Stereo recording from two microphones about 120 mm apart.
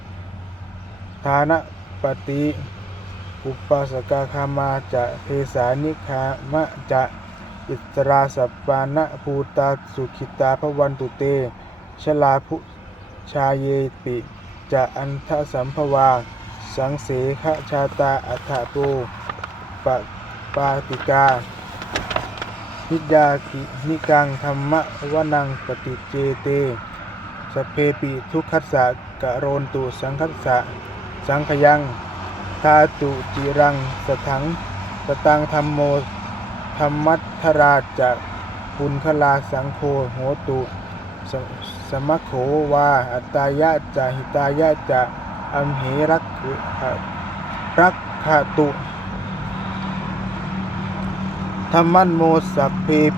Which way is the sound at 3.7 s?
45° left (ahead or behind).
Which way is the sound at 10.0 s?
30° left (ahead or behind).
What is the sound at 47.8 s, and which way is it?
Speech, 50° left (ahead or behind).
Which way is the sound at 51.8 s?
55° left (ahead or behind).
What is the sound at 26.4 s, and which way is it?
Speech, 45° left (ahead or behind).